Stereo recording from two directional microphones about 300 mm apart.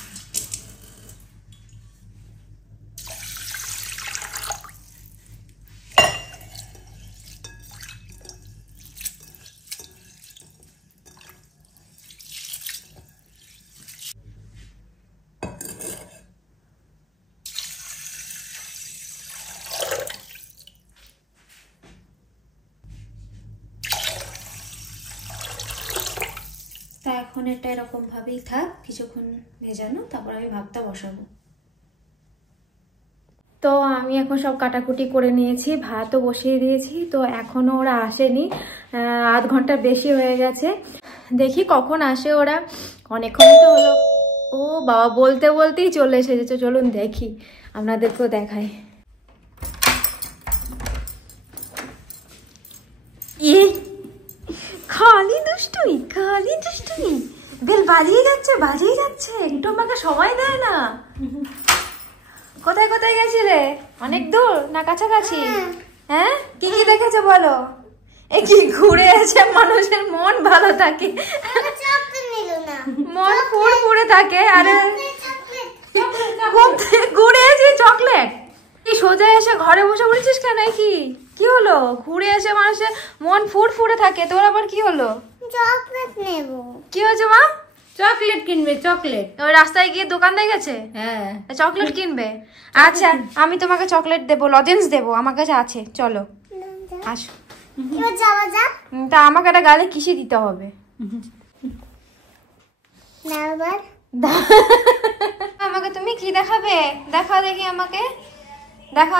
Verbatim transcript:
তা এখন এটা এরকম ভাবেই থাক, কিছুক্ষণ ভেজানো, তারপর আমি ভাতটা বসাবো। তো আমি এখন সব কাটাকুটি করে নিয়েছি, ভাতও বসিয়ে দিয়েছি। তো এখনো ওরা আসেনি, আধ ঘন্টা বেশি হয়ে গেছে, দেখি কখন আসে ওরা। অনেকক্ষণ তো হলো। ও বাবা, বলতে বলতেই চলে এসেছে। চলুন দেখি, আপনাদেরকেও দেখাই। এই খালি দুষ্টুমি, খালি দুষ্টুমি, বেল বাজিয়ে যাচ্ছে, বাজিয়ে যাচ্ছে, একটু আমাকে সময় দেয় না। কোথায় কোথায় গেছিলে? অনেক দূর না কাছাকাছি? হ্যাঁ, কি কি দেখেছে বলো? এ কি ঘুরে আছে, মানুষের মন ভালো থাকে, মন ফুরফুরে থাকে। আরে ঘুরে এসে চকলেট, কি সোজা এসে ঘরে বসে পড়েছিস কেন? কি কি হলো? ঘুরে এসে মানুষের মন ফুরফুরে থাকে, তোর আবার কি হলো? চকলেট নেব। কি হয়েছে মা? চকলেট কিনবে, চকলেট। ওই রাস্তায় গিয়ে দোকান দিয়ে গেছে, হ্যাঁ চকলেট কিনবে। আচ্ছা, আমি তোমাকে চকলেট দেবো, লজেন্স দেবো, আমার কাছে আছে, চলো আসো। তা আমাকে একটা গালে কিসে দিতে হবে? আমাকে তুমি কি দেখাবে? দেখাও দেখি, আমাকে দেখাও।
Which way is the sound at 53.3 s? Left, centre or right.
Centre.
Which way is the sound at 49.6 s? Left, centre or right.
Centre.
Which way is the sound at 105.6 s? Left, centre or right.
Centre.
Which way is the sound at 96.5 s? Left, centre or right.
Centre.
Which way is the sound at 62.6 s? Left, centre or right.
Centre.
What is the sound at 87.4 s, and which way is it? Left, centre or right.
Speech, centre.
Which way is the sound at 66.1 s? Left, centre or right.
Centre.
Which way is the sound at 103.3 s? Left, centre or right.
Centre.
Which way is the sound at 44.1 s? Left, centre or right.
Left.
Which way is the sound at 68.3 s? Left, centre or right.
Centre.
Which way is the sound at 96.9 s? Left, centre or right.
Centre.